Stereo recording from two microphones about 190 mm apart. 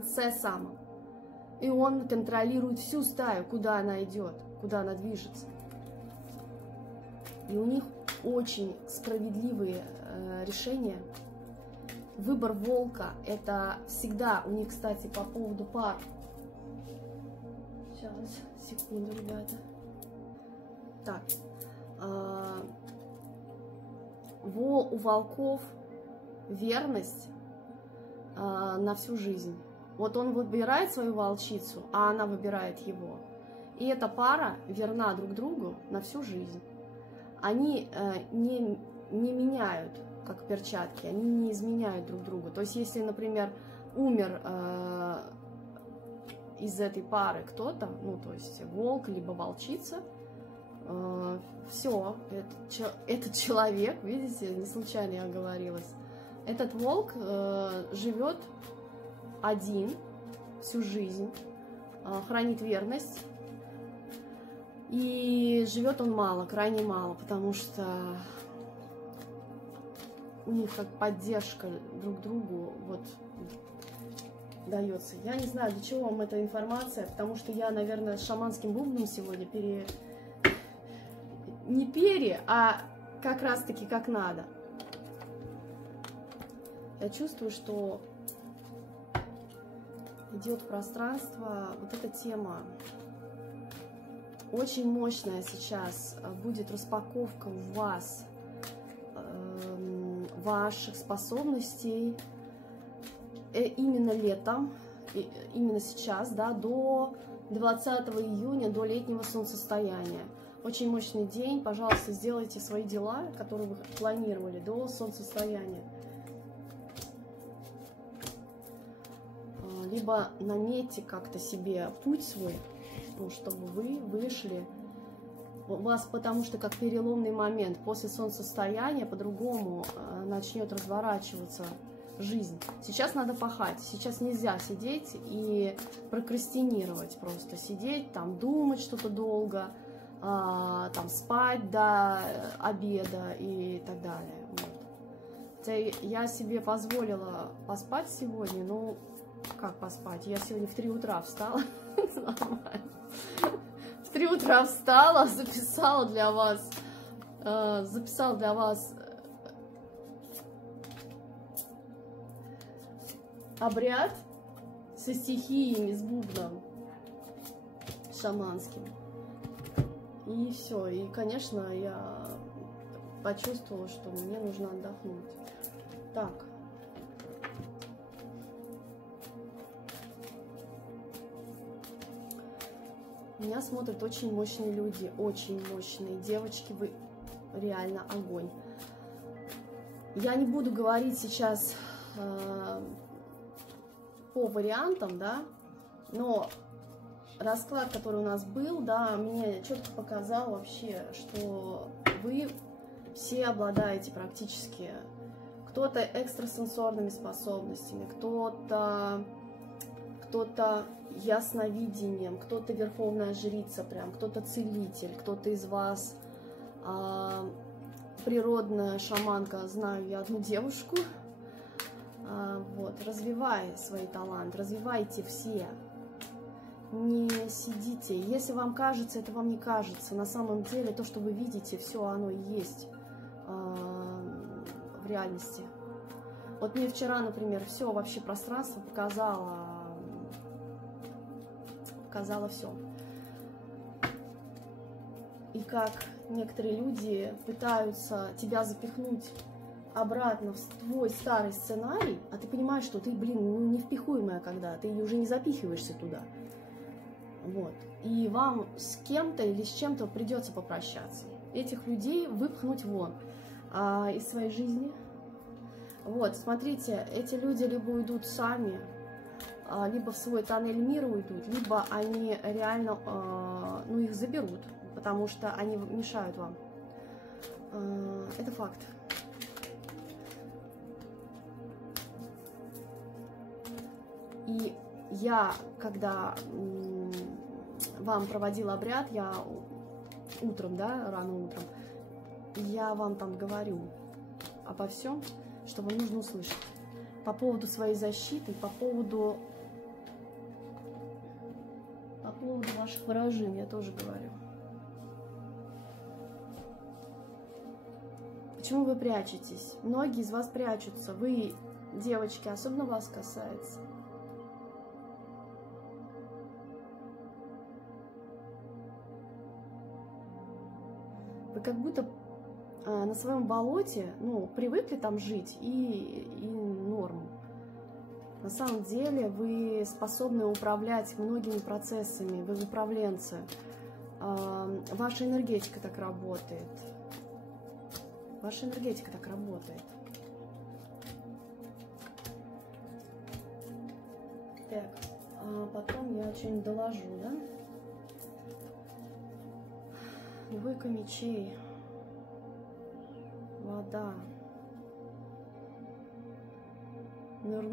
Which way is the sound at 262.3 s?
20° right (ahead or behind).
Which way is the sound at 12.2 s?
20° right (ahead or behind).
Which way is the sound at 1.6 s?
20° right (ahead or behind).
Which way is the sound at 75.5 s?
15° right (ahead or behind).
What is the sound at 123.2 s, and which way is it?
Speech, 20° right (ahead or behind).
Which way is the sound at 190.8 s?
15° right (ahead or behind).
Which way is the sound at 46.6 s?
15° right (ahead or behind).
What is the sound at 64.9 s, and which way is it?
Speech, 15° right (ahead or behind).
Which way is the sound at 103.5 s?
15° right (ahead or behind).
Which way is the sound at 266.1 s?
15° right (ahead or behind).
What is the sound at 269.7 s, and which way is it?
A woman's voice, 20° right (ahead or behind).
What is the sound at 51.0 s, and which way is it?
Speech, 15° right (ahead or behind).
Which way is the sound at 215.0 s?
15° right (ahead or behind).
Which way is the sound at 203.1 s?
15° right (ahead or behind).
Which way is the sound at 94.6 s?
15° right (ahead or behind).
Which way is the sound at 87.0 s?
20° right (ahead or behind).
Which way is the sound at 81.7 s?
15° right (ahead or behind).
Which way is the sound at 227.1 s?
15° right (ahead or behind).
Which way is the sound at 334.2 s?
15° right (ahead or behind).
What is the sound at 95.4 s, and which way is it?
A woman's voice, 15° right (ahead or behind).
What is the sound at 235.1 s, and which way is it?
A woman's voice, 15° right (ahead or behind).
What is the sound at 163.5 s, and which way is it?
Speech, 15° right (ahead or behind).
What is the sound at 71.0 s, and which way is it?
Speech, 15° right (ahead or behind).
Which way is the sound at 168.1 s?
15° right (ahead or behind).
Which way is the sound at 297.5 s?
15° right (ahead or behind).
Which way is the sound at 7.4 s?
15° right (ahead or behind).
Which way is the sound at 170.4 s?
20° right (ahead or behind).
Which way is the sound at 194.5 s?
15° right (ahead or behind).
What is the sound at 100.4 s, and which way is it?
A woman's voice, 15° right (ahead or behind).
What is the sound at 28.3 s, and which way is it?
A woman's voice, 15° right (ahead or behind).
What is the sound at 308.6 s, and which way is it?
A woman's voice, 15° right (ahead or behind).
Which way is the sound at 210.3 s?
15° right (ahead or behind).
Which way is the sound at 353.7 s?
15° right (ahead or behind).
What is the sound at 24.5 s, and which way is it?
A woman's voice, 15° right (ahead or behind).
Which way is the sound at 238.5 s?
15° right (ahead or behind).